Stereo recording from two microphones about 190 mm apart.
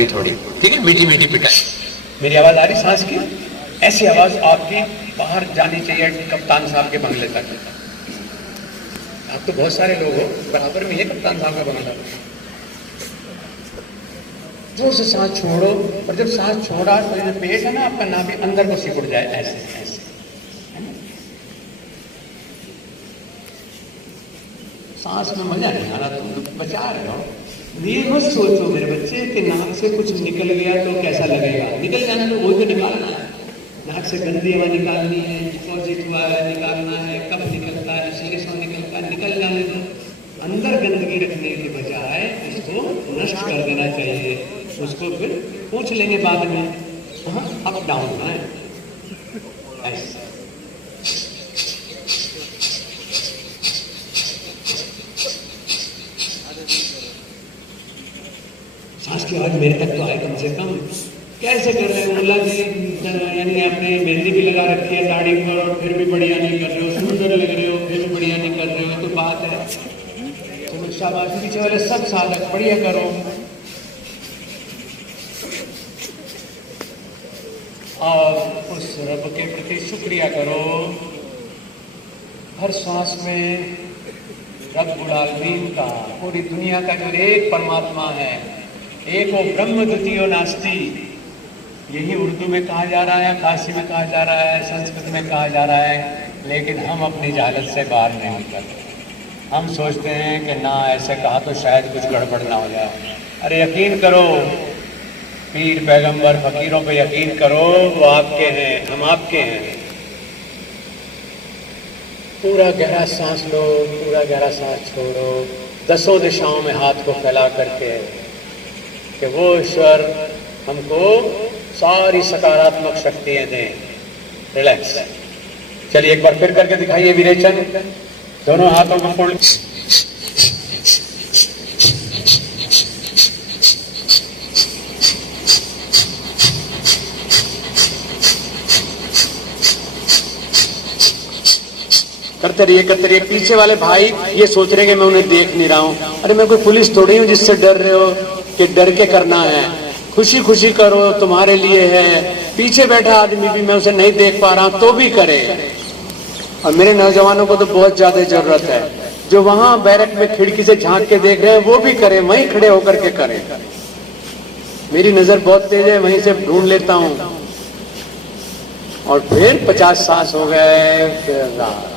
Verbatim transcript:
थोड़ी, ठीक है, मीठी मीठी पिटाई। मेरी आवाज आ रही सांस की? ऐसी आवाज आपकी बाहर जानी चाहिए कप्तान साहब के बंगले तक। आप तो बहुत सारे लोग हो, बराबर में है कप्तान साहब का बंगला। जोर से सांस छोड़ो, और जब सांस छोड़ा तो ये पेट है ना आपका, नाभि अंदर को सिकुड़ जाए, ऐसे ऐसे, है ना? सांस में मजा नहीं आ रहा, तुम बचा रहे हो। ये मत सोचो मेरे बच्चे कि नाक से कुछ निकल गया तो कैसा लगेगा। निकल जाना तो वो तो निकालना है। नाक से गंदी हवा निकालनी है, डिपॉजिट हुआ है निकालना है, कब निकलता है, सीरियस निकलता है, निकल जाने दो। अंदर गंदगी रखने के बजाय इसको नष्ट कर देना चाहिए। उसको फिर पूछ लेंगे बाद में, हाँ अप डाउन है ऐसे। सांस की आवाज मेरे तक तो आए कम से कम। कैसे कर रहे हो मुल्ला जी? यानी आपने मेहंदी भी लगा रखी है दाढ़ी पर और फिर भी बढ़िया नहीं कर रहे हो, सुंदर लग रहे हो फिर भी बढ़िया नहीं कर रहे हो, तो बात है। तो शाबाश, पीछे वाले सब साधक बढ़िया करो। और उस रब के प्रति शुक्रिया करो। हर सांस में रब्बुल आलमीन का, पूरी दुनिया का जो एक परमात्मा है, एक वो ब्रह्म द्वितीयो नास्ति, यही उर्दू में कहा जा रहा है, फारसी में कहा जा रहा है, संस्कृत में कहा जा रहा है। लेकिन हम अपनी जहालत से बाहर नहीं निकलते। हम सोचते हैं कि ना ऐसे कहा तो शायद कुछ गड़बड़ ना हो जाए। अरे यकीन करो, पीर पैगंबर फकीरों पे यकीन करो, वो आपके हैं, हम आपके हैं। पूरा गहरा सांस लो, पूरा गहरा सांस छोड़ो। दसों दिशाओं में हाथ को फैला करके कि वो ईश्वर हमको सारी सकारात्मक शक्तियां दें। रिलैक्स। चलिए एक बार फिर करके दिखाइए विरेचन। दोनों हाथों में फोड़, करते रहिए करते रहिए। पीछे वाले भाई ये सोच रहे हैं कि मैं उन्हें देख नहीं रहा हूं। अरे मैं कोई पुलिस थोड़ी हूं जिससे डर रहे हो कि डर के करना है। खुशी खुशी करो, तुम्हारे लिए है। पीछे बैठा आदमी भी मैं उसे नहीं देख पा रहा हूं तो भी करे। और मेरे नौजवानों को तो बहुत ज्यादा जरूरत है, जो वहां बैरक में खिड़की से झांक के देख रहे हैं वो भी करें, वहीं खड़े होकर के करें। मेरी नजर बहुत तेज है, वहीं से ढूंढ लेता हूं। और फिर पचास सांस हो गए।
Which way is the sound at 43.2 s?
45° left (ahead or behind).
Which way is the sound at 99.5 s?
30° left (ahead or behind).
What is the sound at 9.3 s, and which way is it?
A man's voice, 55° left (ahead or behind).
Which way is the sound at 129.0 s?
40° left (ahead or behind).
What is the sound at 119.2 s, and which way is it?
A man's voice, 30° left (ahead or behind).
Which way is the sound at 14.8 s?
60° left (ahead or behind).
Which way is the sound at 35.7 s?
60° left (ahead or behind).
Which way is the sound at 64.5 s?
40° left (ahead or behind).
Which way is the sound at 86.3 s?
20° left (ahead or behind).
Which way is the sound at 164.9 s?
25° left (ahead or behind).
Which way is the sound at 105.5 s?
30° left (ahead or behind).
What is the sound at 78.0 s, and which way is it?
A man's voice, 30° left (ahead or behind).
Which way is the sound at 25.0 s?
35° left (ahead or behind).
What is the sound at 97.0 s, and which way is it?
A man's voice, 30° left (ahead or behind).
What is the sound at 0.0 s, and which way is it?
A man's voice, 15° right (ahead or behind).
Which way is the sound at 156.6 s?
20° left (ahead or behind).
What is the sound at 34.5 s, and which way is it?
A man's voice, 50° left (ahead or behind).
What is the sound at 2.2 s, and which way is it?
A man's voice, 35° left (ahead or behind).